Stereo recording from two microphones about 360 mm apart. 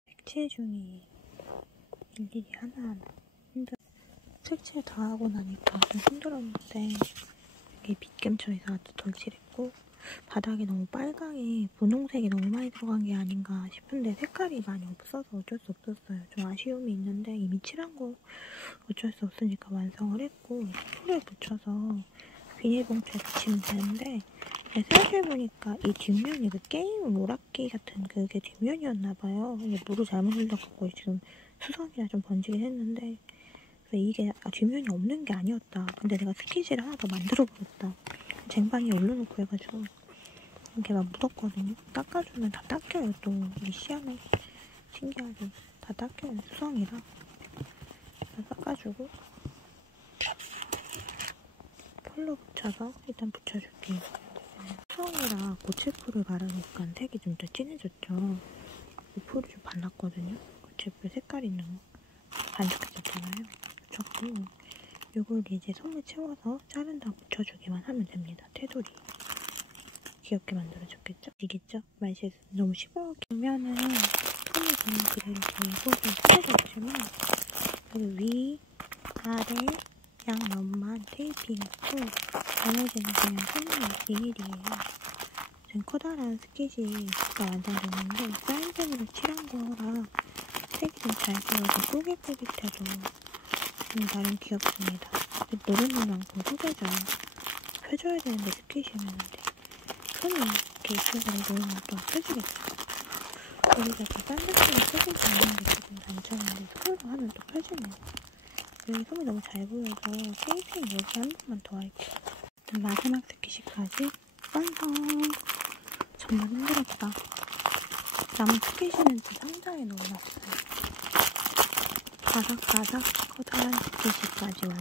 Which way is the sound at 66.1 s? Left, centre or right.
Centre.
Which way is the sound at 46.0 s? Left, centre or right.
Centre.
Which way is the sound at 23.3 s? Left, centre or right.
Centre.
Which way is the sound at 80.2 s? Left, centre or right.
Centre.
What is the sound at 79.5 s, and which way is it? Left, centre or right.
Speech, centre.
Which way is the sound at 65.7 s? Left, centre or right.
Right.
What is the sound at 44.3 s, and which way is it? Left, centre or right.
Speech, right.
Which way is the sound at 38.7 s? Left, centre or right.
Centre.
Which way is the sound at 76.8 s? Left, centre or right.
Centre.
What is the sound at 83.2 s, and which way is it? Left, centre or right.
Crumpling, centre.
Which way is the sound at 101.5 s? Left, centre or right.
Centre.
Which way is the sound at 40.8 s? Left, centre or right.
Centre.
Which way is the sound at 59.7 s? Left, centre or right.
Centre.